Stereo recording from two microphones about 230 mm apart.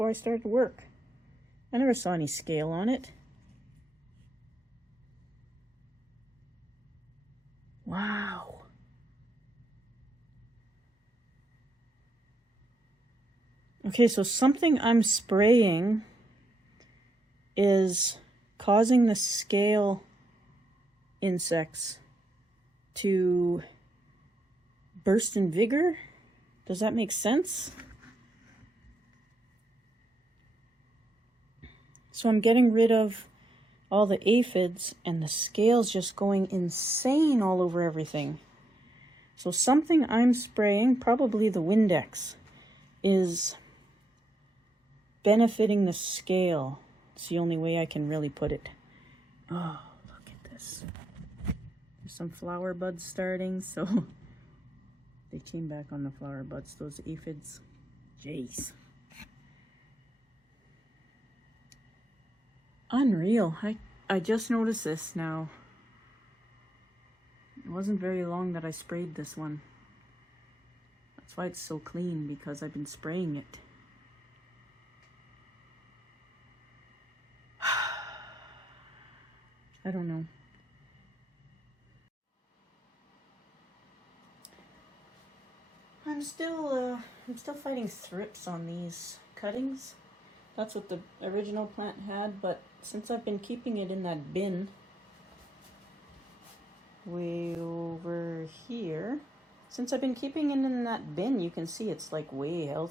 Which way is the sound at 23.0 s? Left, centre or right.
Centre.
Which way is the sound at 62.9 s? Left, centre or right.
Centre.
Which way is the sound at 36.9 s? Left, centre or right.
Centre.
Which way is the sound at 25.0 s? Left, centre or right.
Centre.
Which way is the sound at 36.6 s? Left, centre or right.
Right.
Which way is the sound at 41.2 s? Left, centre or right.
Centre.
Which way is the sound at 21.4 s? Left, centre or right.
Centre.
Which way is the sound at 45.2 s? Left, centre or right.
Right.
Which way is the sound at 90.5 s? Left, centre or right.
Right.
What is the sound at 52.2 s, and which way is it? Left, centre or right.
Speech, centre.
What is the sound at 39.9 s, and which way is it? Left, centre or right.
Speech, centre.